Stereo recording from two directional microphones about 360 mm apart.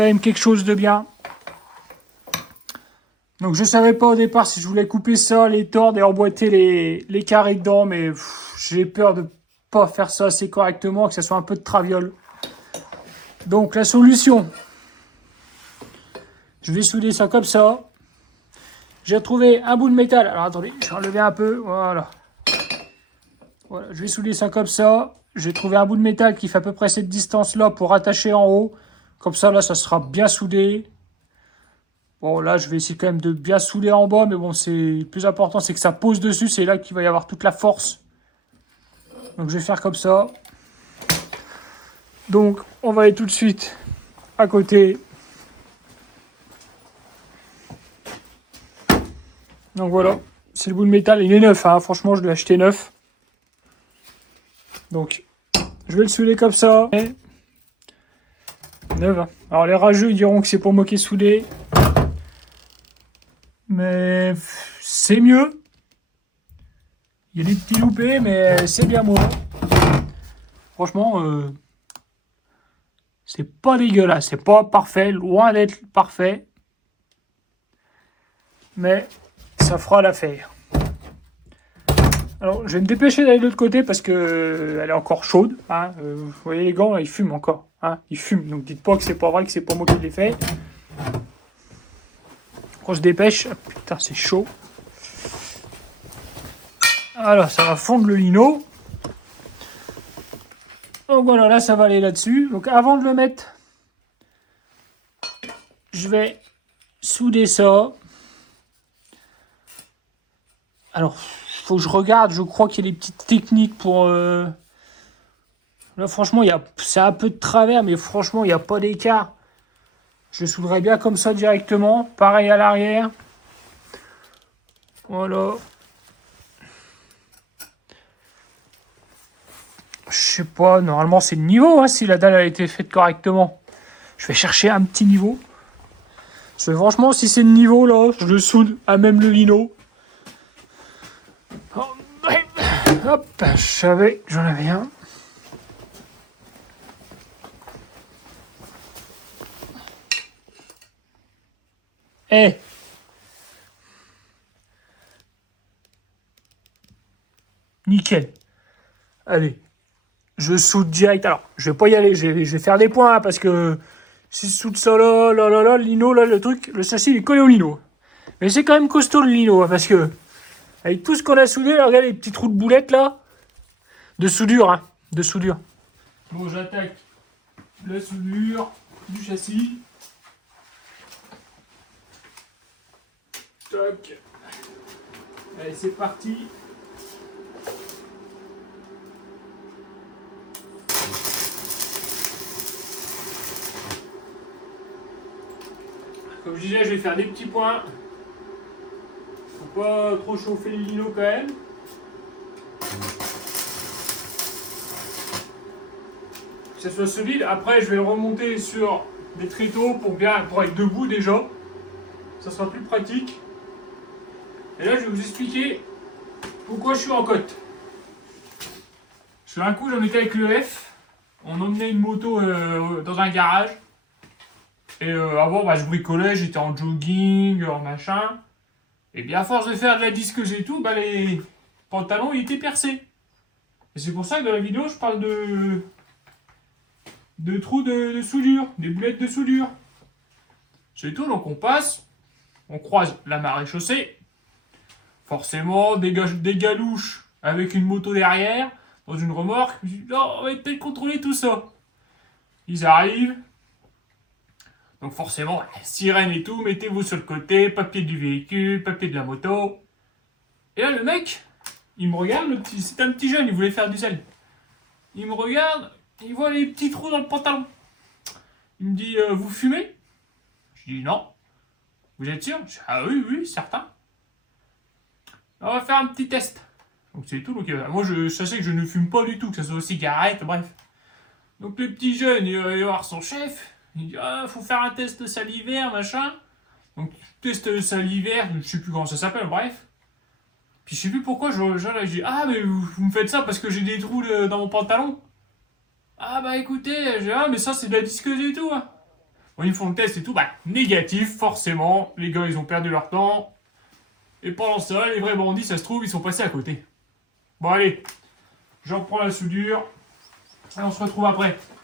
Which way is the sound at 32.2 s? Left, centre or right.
Centre.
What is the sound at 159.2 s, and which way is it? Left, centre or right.
A man's voice, centre.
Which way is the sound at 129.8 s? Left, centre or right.
Centre.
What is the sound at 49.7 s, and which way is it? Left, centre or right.
Speech, centre.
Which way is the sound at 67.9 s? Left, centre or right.
Centre.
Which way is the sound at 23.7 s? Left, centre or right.
Centre.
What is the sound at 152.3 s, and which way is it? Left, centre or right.
A man's voice, centre.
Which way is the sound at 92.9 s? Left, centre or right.
Centre.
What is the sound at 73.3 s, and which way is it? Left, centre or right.
Speech, centre.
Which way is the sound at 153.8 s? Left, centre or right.
Centre.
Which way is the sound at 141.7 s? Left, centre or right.
Centre.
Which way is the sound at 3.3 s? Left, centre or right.
Centre.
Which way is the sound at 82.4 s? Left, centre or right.
Centre.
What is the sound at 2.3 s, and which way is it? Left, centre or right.
Tick-tock, centre.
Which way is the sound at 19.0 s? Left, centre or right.
Centre.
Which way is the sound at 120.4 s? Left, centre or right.
Centre.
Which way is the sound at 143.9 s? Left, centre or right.
Centre.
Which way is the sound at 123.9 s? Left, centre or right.
Centre.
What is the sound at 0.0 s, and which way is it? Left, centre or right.
Speech, centre.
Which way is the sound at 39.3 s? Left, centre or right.
Centre.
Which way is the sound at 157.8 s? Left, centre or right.
Centre.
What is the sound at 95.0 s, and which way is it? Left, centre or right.
Vehicle, centre.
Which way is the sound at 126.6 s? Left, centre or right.
Centre.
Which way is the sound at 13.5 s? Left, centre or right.
Centre.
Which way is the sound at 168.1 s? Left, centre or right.
Centre.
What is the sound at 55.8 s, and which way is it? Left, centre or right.
Speech, centre.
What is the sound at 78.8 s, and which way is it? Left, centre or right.
Speech, centre.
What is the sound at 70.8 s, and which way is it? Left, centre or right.
Speech, centre.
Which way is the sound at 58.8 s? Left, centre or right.
Centre.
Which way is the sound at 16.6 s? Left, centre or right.
Centre.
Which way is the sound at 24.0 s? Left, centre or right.
Centre.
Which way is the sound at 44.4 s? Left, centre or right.
Centre.